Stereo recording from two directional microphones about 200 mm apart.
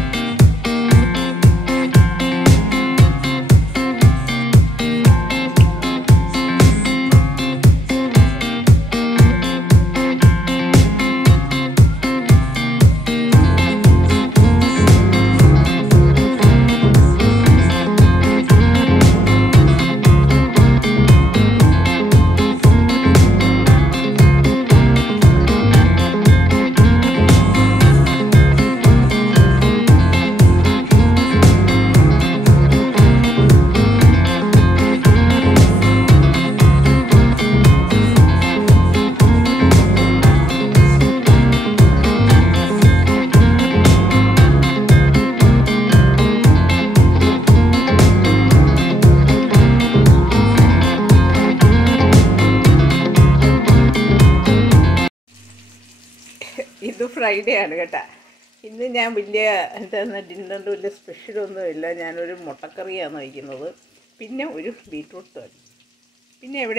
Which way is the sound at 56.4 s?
15° left (ahead or behind).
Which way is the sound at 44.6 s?
Centre (ahead or behind).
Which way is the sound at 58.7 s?
15° left (ahead or behind).